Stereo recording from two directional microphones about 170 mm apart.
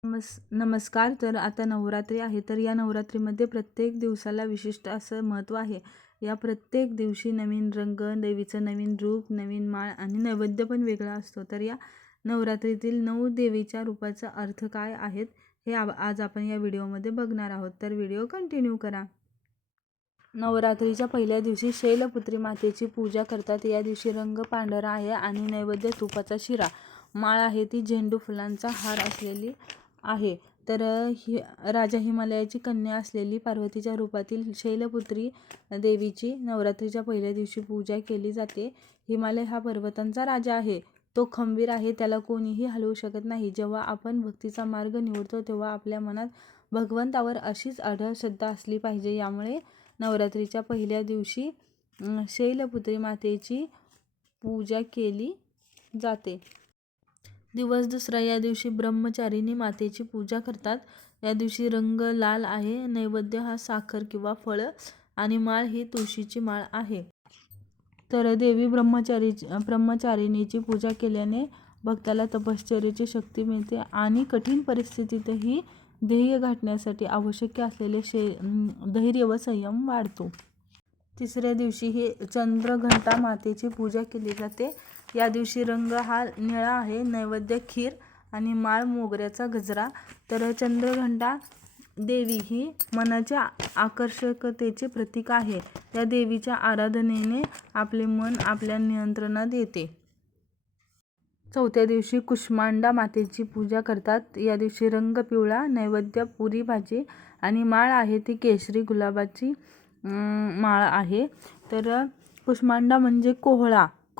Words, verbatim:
नमस् नमस्कार तर आता नवरात्री आहे, तर या नवरात्रीमध्ये प्रत्येक दिवसाला विशिष्ट असं महत्त्व आहे। या प्रत्येक दिवशी नवीन रंग, देवीचं नवीन रूप, नवीन माळ आणि नैवेद्य पण वेगळा असतो। तर या नवरात्रीतील नऊ देवीच्या रूपाचा अर्थ काय आहेत हे आज आपण या व्हिडिओमध्ये बघणार आहोत, तर व्हिडिओ कंटिन्यू करा। नवरात्रीच्या पहिल्या दिवशी शैलपुत्री मातेची पूजा करतात। या दिवशी रंग पांढरा आहे आणि नैवेद्य तुपाचा शिरा, माळ आहे ती झेंडू फुलांचा हार असलेली आहे। तर ही राजा हिमालयाची कन्या असलेली पार्वतीच्या रूपातील शैलपुत्री देवीची नवरात्रीच्या पहिल्या दिवशी पूजा केली जाते। हिमालय हा पर्वतांचा राजा आहे, तो खंबीर आहे, त्याला कोणीही हलवू शकत नाही। जेव्हा आपण भक्तीचा मार्ग निवडतो तेव्हा आपल्या मनात भगवंतावर अशीच अढळ श्रद्धा असली पाहिजे। यामुळे नवरात्रीच्या पहिल्या दिवशी शैलपुत्री मातेची पूजा केली जाते। दिवस दुसरा, या दिवशी ब्रह्मचारिणी मातेची पूजा करतात। या दिवशी रंग लाल आहे, नैवेद्य हा साखर किंवा फळ आणि माळ ही तुळशीची माळ आहे। तर देवी ब्रह्मचारी ब्रह्मचारिणीची पूजा केल्याने भक्ताला तपश्चर्याची शक्ती मिळते आणि कठीण परिस्थितीतही ध्येय गाठण्यासाठी आवश्यक असलेले शे धैर्य व संयम वाढतो। तिसऱ्या दिवशी ही चंद्रघंटा मातेची पूजा केली जाते। या दिवशी रंग हा निळा आहे, नैवेद्य खीर आणि माळ मोगऱ्याचा गजरा। तर चंद्रघंटा देवी ही मनाच्या आकर्षकतेचे प्रतीक आहे। या देवीच्या आराधनेने आपले मन आपल्या नियंत्रणात येते। चौथ्या दिवशी कुष्मांडा मातेची पूजा करतात। या दिवशी रंग पिवळा, नैवेद्य पुरी भाजी आणि माळ आहे ती केशरी गुलाबाची माळ आहे। तर कुष्मांडा म्हणजे कोहळा,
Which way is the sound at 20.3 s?
25° left (ahead or behind).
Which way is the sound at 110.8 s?
25° left (ahead or behind).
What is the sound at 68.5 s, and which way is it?
A woman's voice, 30° left (ahead or behind).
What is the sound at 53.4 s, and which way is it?
Speech, 30° left (ahead or behind).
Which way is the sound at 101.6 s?
20° left (ahead or behind).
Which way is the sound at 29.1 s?
35° left (ahead or behind).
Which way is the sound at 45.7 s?
25° left (ahead or behind).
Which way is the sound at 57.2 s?
30° left (ahead or behind).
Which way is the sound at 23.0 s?
35° left (ahead or behind).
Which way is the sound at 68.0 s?
25° left (ahead or behind).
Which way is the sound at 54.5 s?
30° left (ahead or behind).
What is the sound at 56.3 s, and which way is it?
Speech, 50° left (ahead or behind).